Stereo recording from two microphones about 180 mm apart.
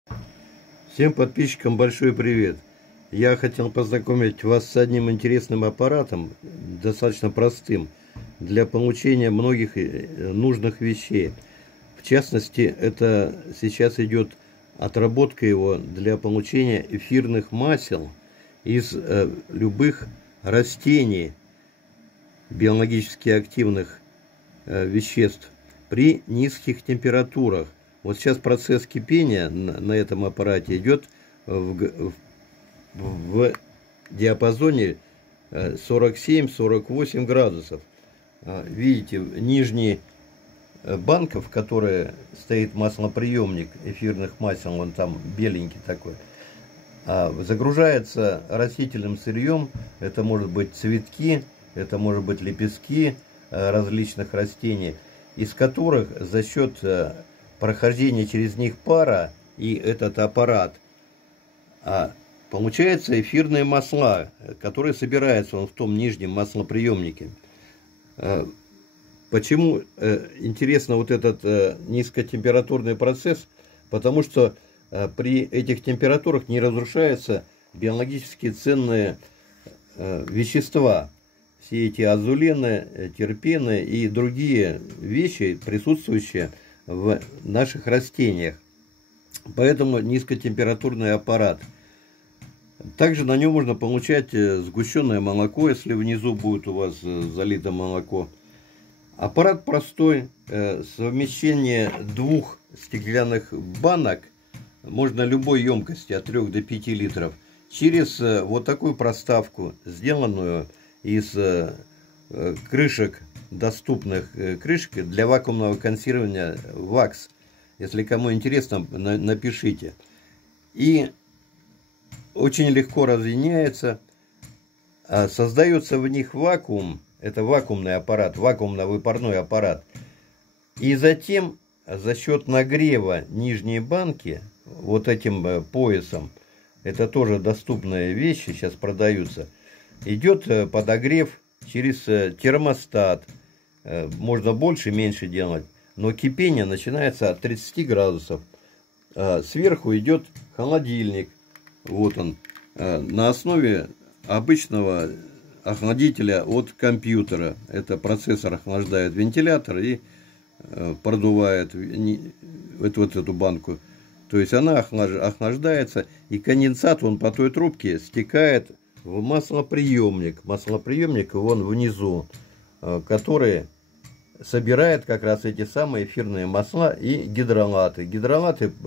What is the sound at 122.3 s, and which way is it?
Speech, 65° left (ahead or behind).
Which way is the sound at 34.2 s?
65° left (ahead or behind).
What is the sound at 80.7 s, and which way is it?
Speech, 45° left (ahead or behind).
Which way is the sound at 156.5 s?
70° left (ahead or behind).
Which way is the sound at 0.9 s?
60° left (ahead or behind).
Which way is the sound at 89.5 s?
50° left (ahead or behind).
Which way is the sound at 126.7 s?
35° left (ahead or behind).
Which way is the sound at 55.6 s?
60° left (ahead or behind).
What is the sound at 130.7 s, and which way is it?
Speech, 50° left (ahead or behind).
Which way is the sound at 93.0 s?
50° left (ahead or behind).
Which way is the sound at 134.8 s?
45° left (ahead or behind).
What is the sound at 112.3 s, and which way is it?
Speech, 60° left (ahead or behind).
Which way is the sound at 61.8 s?
70° left (ahead or behind).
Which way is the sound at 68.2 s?
60° left (ahead or behind).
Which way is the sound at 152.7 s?
65° left (ahead or behind).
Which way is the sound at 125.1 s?
60° left (ahead or behind).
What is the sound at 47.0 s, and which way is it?
Speech, 50° left (ahead or behind).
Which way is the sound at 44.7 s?
50° left (ahead or behind).